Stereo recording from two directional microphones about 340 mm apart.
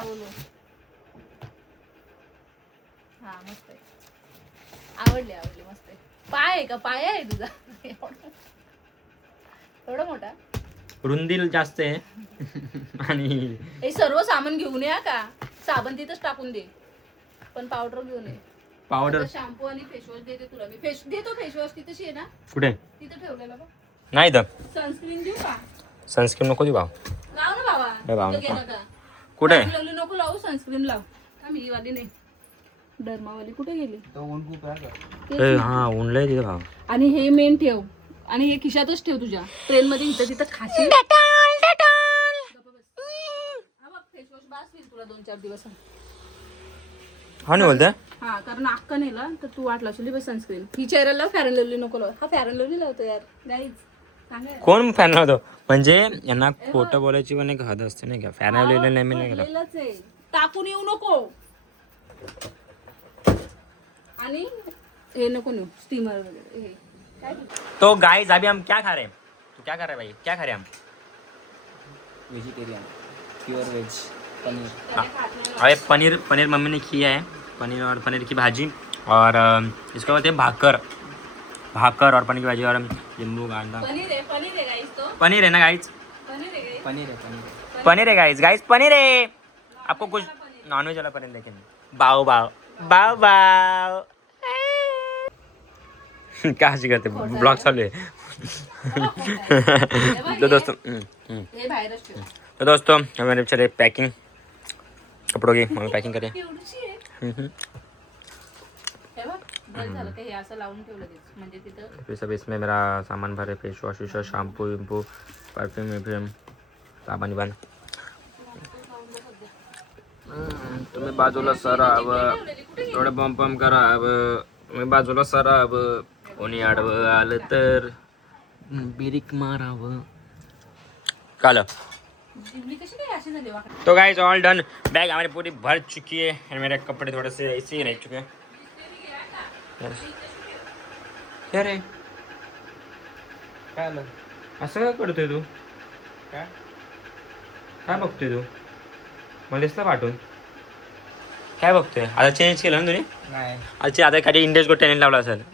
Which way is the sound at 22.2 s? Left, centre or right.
Centre.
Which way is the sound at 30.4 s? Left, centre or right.
Centre.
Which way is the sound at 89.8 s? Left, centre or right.
Centre.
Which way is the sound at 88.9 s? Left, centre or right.
Centre.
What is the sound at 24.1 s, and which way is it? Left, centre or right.
Speech, centre.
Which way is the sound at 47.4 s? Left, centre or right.
Centre.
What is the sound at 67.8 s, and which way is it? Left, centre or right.
Speech, centre.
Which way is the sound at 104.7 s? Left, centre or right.
Centre.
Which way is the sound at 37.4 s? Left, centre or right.
Centre.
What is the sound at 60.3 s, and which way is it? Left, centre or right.
A woman's voice, centre.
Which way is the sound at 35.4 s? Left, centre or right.
Centre.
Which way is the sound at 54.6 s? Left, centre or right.
Centre.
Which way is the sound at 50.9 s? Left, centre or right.
Right.